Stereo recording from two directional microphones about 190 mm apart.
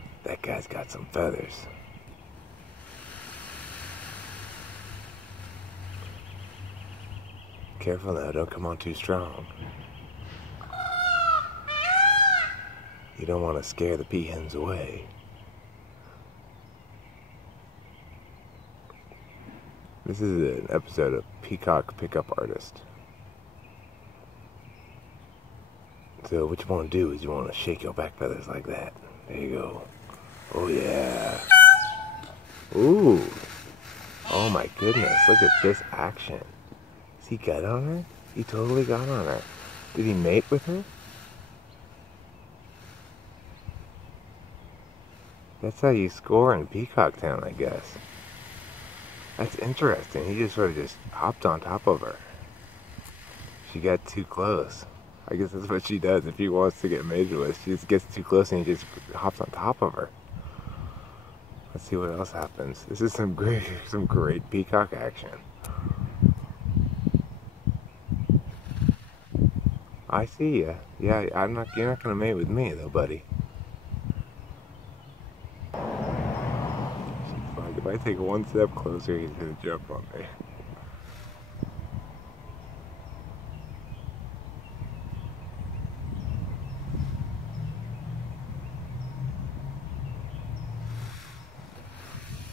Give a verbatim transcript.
That guy's got some feathers. Careful now, don't come on too strong. You don't want to scare the peahens away. This is an episode of Peacock Pickup Artist. So what you want to do is you want to shake your back feathers like that. There you go. Oh yeah. Ooh. Oh my goodness, look at this action. Has he got on her? He totally got on her. Did he mate with her? That's how you score in Peacock Town, I guess. That's interesting. He just sort of just hopped on top of her. She got too close. I guess that's what she does if he wants to get mated with. She just gets too close and he just hops on top of her. Let's see what else happens. This is some great, some great peacock action. I see ya. Yeah, I'm not. You're not gonna mate with me though, buddy. She's like, if I take one step closer, he's gonna jump on me.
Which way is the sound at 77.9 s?
15° right (ahead or behind).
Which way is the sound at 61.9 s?
10° right (ahead or behind).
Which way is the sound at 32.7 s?
5° left (ahead or behind).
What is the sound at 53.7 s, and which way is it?
Speech, 10° right (ahead or behind).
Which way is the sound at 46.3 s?
10° right (ahead or behind).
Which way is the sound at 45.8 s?
15° right (ahead or behind).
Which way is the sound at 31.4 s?
10° left (ahead or behind).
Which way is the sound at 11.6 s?
30° left (ahead or behind).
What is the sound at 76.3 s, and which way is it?
Vehicle, 15° left (ahead or behind).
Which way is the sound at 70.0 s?
10° right (ahead or behind).